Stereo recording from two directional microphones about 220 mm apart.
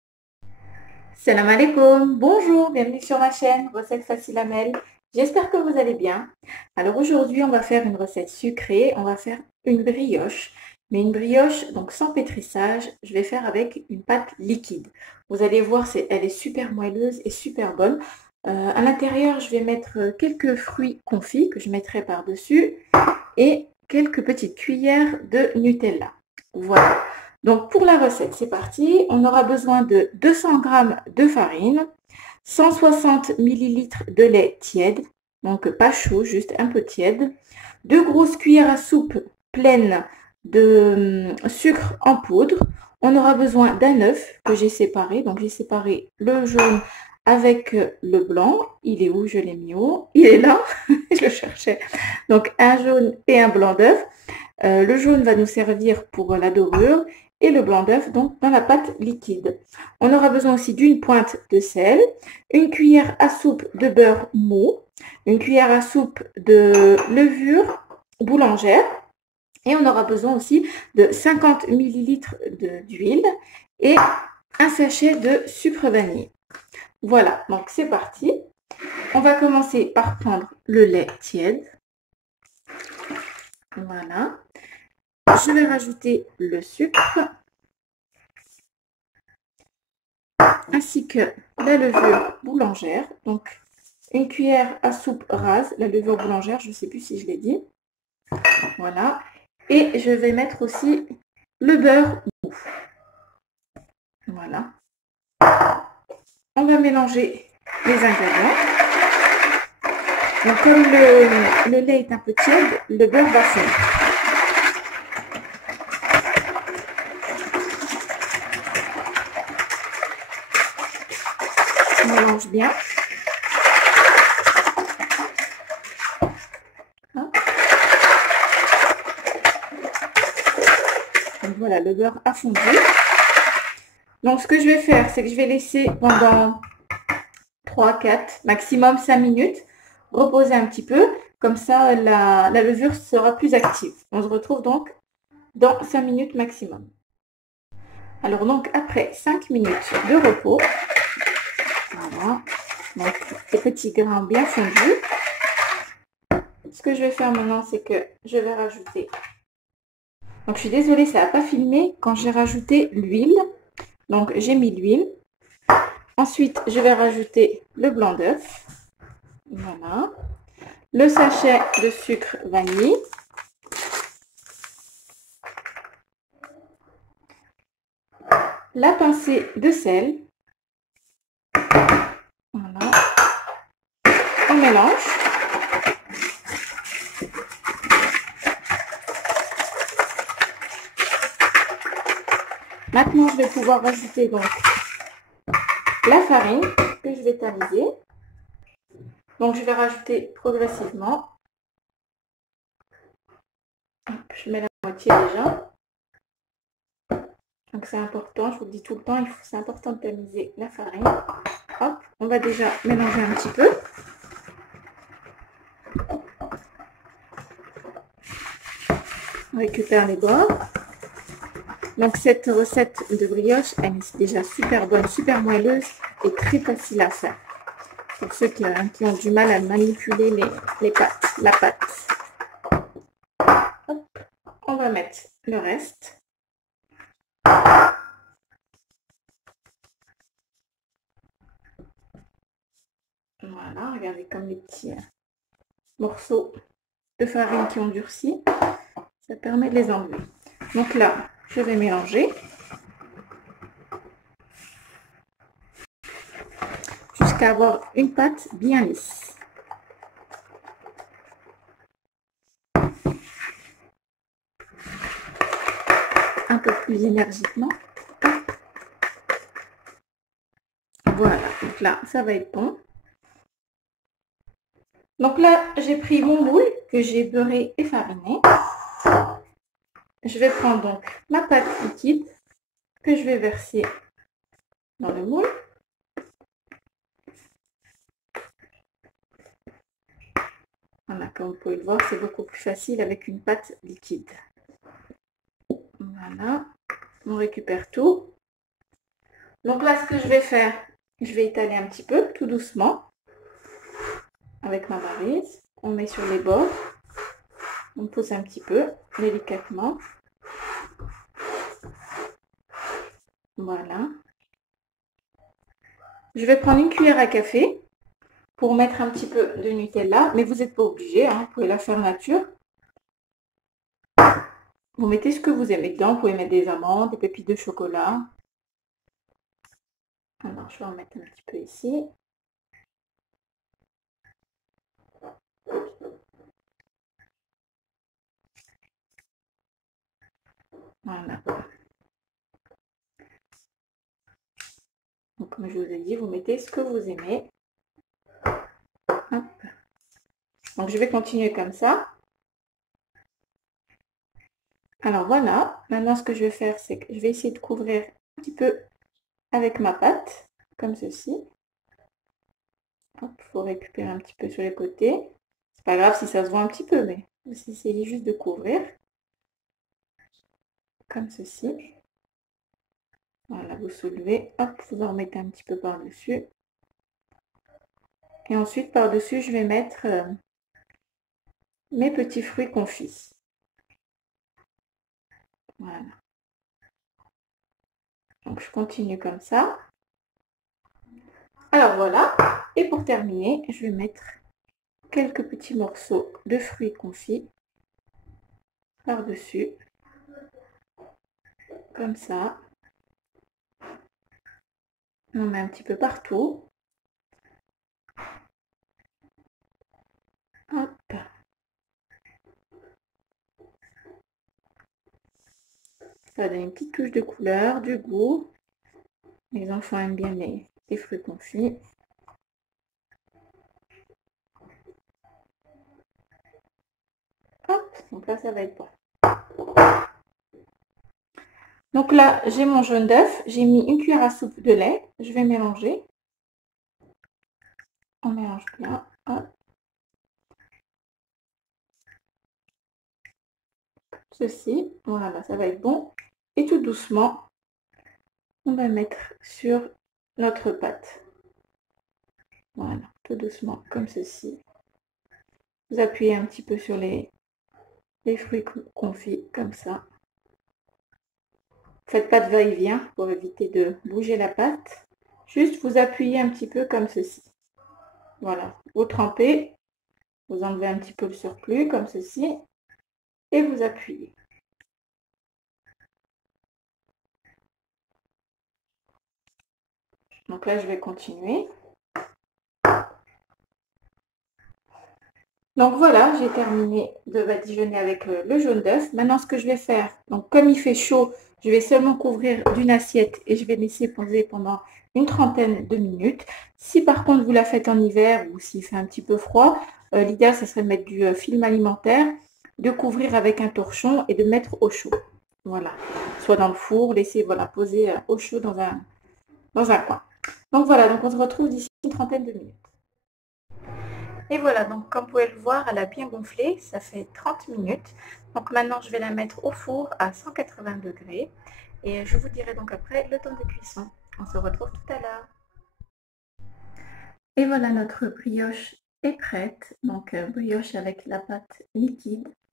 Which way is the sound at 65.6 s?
45° right (ahead or behind).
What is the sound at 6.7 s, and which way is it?
Speech, 45° right (ahead or behind).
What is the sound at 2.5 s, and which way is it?
Speech, 25° right (ahead or behind).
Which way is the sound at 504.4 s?
25° right (ahead or behind).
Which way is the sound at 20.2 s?
50° right (ahead or behind).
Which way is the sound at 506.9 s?
55° right (ahead or behind).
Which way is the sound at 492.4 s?
40° right (ahead or behind).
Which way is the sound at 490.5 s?
45° right (ahead or behind).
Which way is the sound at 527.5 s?
50° left (ahead or behind).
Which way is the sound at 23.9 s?
45° right (ahead or behind).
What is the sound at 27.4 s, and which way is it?
Speech, 50° right (ahead or behind).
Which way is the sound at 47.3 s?
50° right (ahead or behind).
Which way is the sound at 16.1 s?
45° right (ahead or behind).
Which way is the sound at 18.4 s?
40° right (ahead or behind).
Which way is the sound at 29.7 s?
50° right (ahead or behind).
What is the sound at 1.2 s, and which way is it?
Speech, 50° right (ahead or behind).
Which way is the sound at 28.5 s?
30° right (ahead or behind).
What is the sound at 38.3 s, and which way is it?
Speech, 45° right (ahead or behind).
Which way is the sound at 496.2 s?
35° right (ahead or behind).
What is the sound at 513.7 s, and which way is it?
Speech, centre (ahead or behind).